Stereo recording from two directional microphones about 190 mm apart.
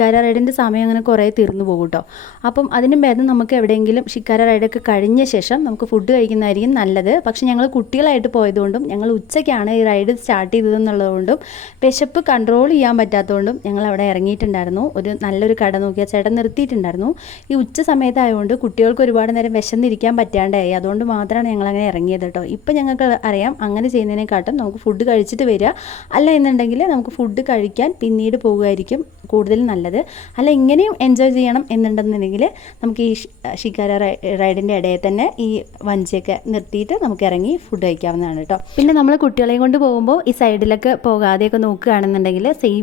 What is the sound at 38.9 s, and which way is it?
A woman's voice, 50° left (ahead or behind).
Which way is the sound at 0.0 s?
45° left (ahead or behind).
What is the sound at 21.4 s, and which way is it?
A woman's voice, 40° left (ahead or behind).